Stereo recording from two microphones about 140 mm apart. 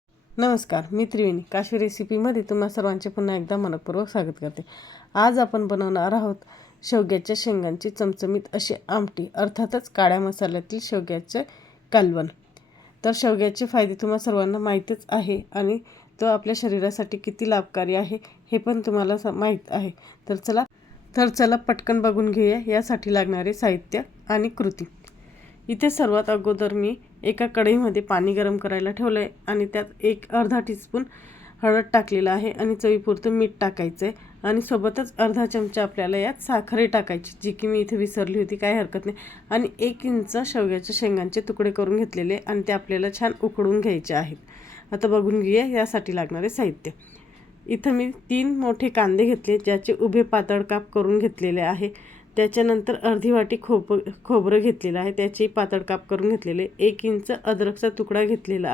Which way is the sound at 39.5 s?
15° left (ahead or behind).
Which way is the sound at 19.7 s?
30° left (ahead or behind).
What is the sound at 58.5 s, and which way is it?
A woman's voice, 10° left (ahead or behind).